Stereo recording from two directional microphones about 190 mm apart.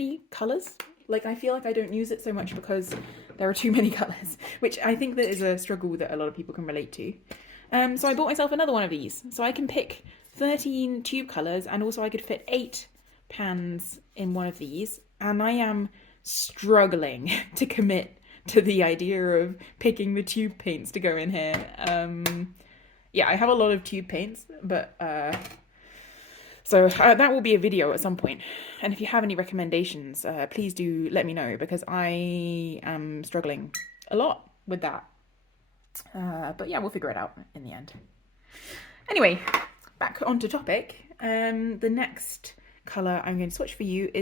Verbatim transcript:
colours. Like, I feel like I don't use it so much because there are too many colours, which I think that is a struggle that a lot of people can relate to. Um, so I bought myself another one of these. So I can pick thirteen tube colours, and also I could fit eight pans in one of these. And I am struggling to commit to the idea of picking the tube paints to go in here. Um, yeah, I have a lot of tube paints, but uh, so uh, that will be a video at some point. And if you have any recommendations, uh, please do let me know, because I am struggling a lot with that. Uh, but yeah, we'll figure it out in the end. Anyway, back onto topic. Um, the next colour I'm going to swatch for you is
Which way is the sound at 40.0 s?
25° left (ahead or behind).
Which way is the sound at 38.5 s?
Centre (ahead or behind).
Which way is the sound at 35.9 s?
20° left (ahead or behind).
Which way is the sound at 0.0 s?
35° left (ahead or behind).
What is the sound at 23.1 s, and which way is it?
Speech, 35° left (ahead or behind).